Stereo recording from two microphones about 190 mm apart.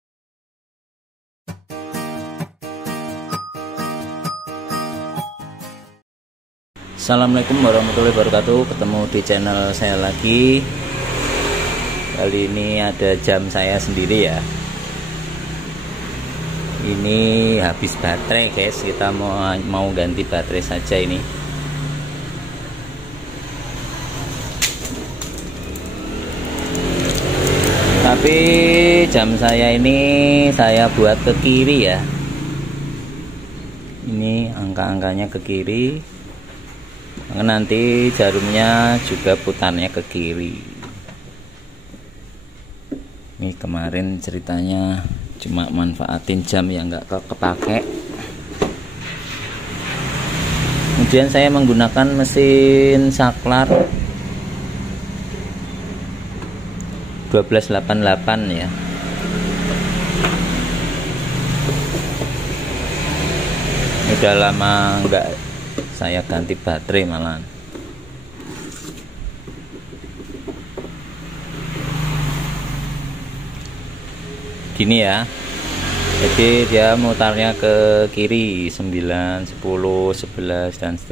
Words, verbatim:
Assalamualaikum warahmatullahi wabarakatuh. Ketemu di channel saya lagi. Kali ini ada jam saya sendiri ya. Ini habis baterai guys. Kita mau mau ganti baterai saja ini. Tapi jam saya ini saya buat ke kiri ya. Ini angka-angkanya ke kiri. Nanti jarumnya juga putarnya ke kiri. Ini kemarin ceritanya cuma manfaatin jam yang nggak kepake. Kemudian saya menggunakan mesin saklar dua belas delapan puluh delapan ya. Udah lama nggak saya ganti baterai malahan. Gini ya. Jadi dia mutarnya ke kiri sembilan, sepuluh, sebelas dan seterusnya.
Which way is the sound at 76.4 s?
10° right (ahead or behind).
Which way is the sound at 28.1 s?
10° right (ahead or behind).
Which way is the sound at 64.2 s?
5° right (ahead or behind).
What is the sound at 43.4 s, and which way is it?
Speech, 15° left (ahead or behind).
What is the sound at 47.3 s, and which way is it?
Speech, 5° left (ahead or behind).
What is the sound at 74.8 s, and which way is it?
Speech, 10° right (ahead or behind).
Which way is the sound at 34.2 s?
15° right (ahead or behind).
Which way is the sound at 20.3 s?
5° right (ahead or behind).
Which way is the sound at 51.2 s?
5° right (ahead or behind).